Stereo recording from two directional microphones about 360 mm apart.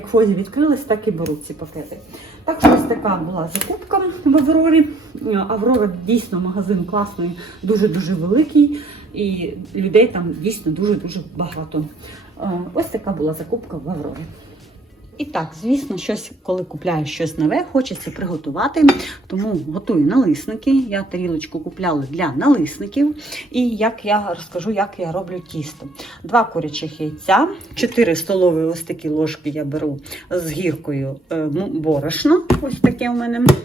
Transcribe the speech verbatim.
Як фозі відкрились, так і беруть ці пакети. Так що ось така була закупка в Аврорі. Аврора дійсно магазин класний, дуже-дуже великий. І людей там дійсно дуже-дуже багато. Ось така була закупка в Аврорі. І так, звісно, щось, коли купляєш щось нове, хочеться приготувати, тому готую налисники. Я тарілочку купляла для налисників. І як я розкажу, як я роблю тісто. Два курячих яйця, чотири столові ось такі ложки я беру з гіркою борошна. Ось таке у мене.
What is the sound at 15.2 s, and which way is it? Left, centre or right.
A woman's voice, centre.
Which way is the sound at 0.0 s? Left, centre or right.
Centre.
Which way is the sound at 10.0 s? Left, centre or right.
Centre.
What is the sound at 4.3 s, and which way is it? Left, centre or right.
Speech, centre.